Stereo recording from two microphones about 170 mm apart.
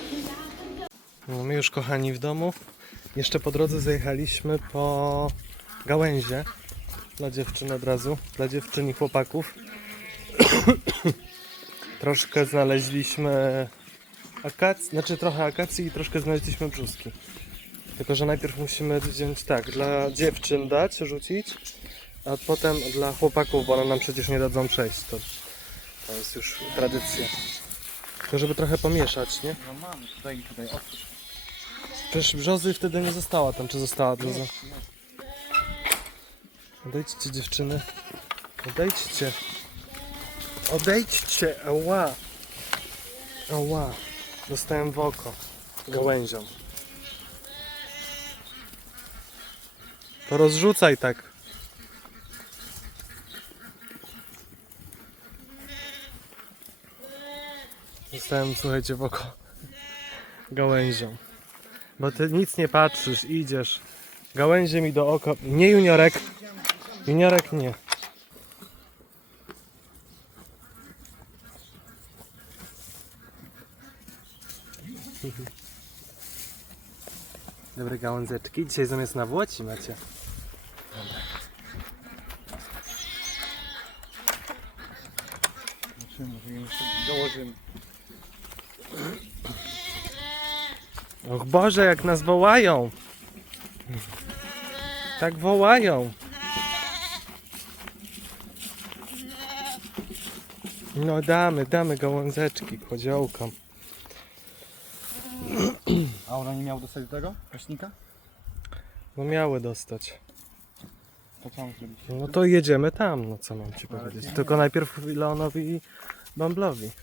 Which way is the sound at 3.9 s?
15° right (ahead or behind).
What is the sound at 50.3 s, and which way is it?
Speech, 5° right (ahead or behind).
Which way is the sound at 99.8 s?
40° right (ahead or behind).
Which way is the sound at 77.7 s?
20° right (ahead or behind).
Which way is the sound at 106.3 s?
5° left (ahead or behind).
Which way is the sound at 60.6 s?
65° right (ahead or behind).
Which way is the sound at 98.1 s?
45° right (ahead or behind).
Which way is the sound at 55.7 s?
90° right.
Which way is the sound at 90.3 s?
20° left (ahead or behind).